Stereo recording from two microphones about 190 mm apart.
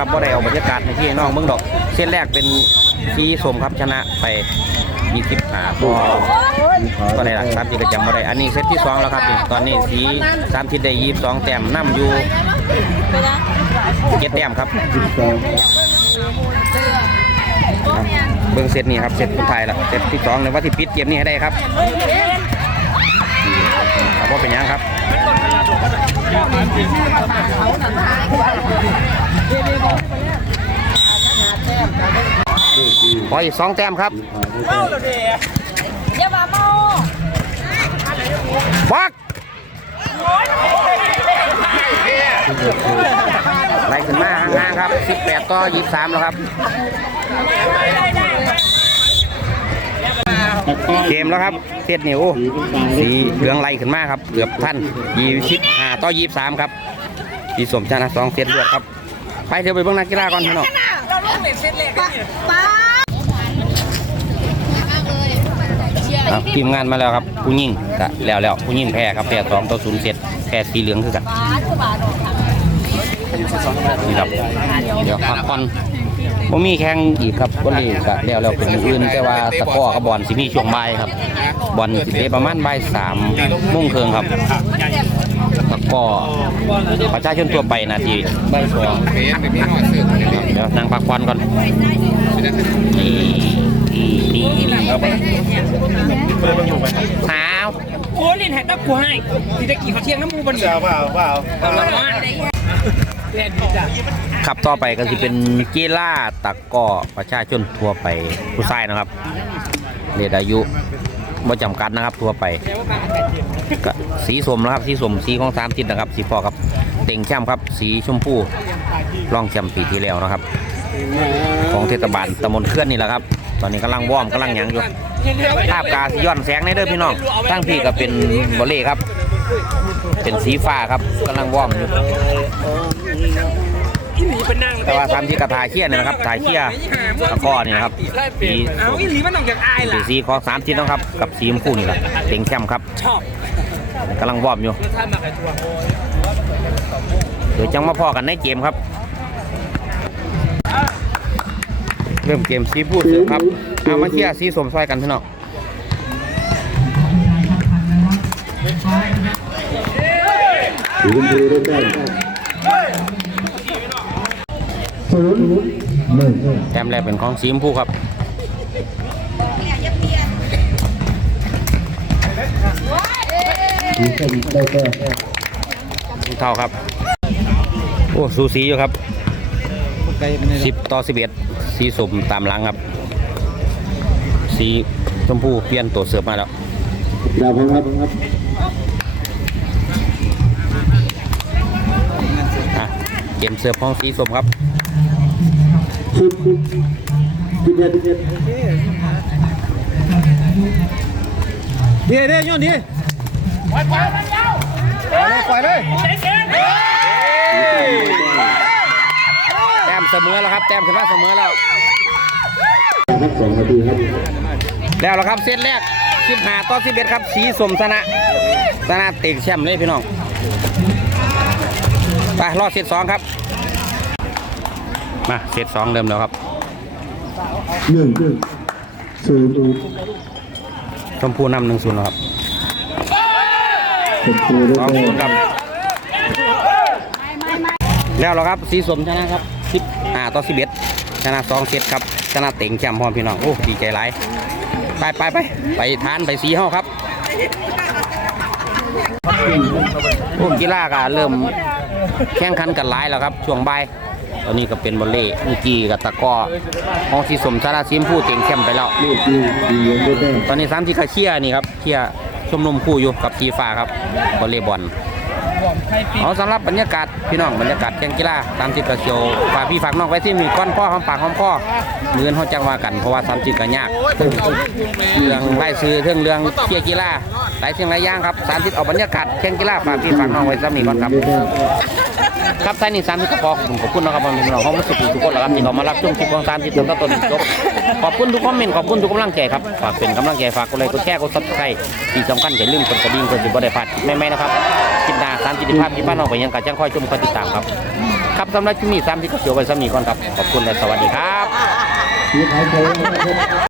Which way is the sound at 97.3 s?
5° right (ahead or behind).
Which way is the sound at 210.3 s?
20° right (ahead or behind).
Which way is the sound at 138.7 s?
65° right (ahead or behind).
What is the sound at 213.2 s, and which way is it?
Speech, 45° right (ahead or behind).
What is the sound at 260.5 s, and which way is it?
Speech, 15° right (ahead or behind).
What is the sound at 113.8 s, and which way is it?
Speech, 20° right (ahead or behind).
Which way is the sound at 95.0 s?
60° right (ahead or behind).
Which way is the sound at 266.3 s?
20° right (ahead or behind).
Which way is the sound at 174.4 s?
70° right (ahead or behind).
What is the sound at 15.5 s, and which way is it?
Smoke detector, 45° left (ahead or behind).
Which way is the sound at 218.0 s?
70° right (ahead or behind).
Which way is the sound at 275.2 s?
20° right (ahead or behind).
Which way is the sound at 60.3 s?
45° right (ahead or behind).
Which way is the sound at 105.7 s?
10° right (ahead or behind).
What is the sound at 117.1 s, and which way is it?
Speech, 20° right (ahead or behind).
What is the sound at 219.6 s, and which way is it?
Speech, 30° right (ahead or behind).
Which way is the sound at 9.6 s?
20° right (ahead or behind).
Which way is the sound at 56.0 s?
20° right (ahead or behind).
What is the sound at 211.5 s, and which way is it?
Music, 55° right (ahead or behind).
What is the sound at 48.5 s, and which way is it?
Fire alarm, 35° left (ahead or behind).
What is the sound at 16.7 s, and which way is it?
Speech, 65° right (ahead or behind).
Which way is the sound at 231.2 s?
15° right (ahead or behind).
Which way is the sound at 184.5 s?
30° right (ahead or behind).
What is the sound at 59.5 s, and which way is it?
Speech, 20° right (ahead or behind).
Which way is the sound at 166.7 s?
20° right (ahead or behind).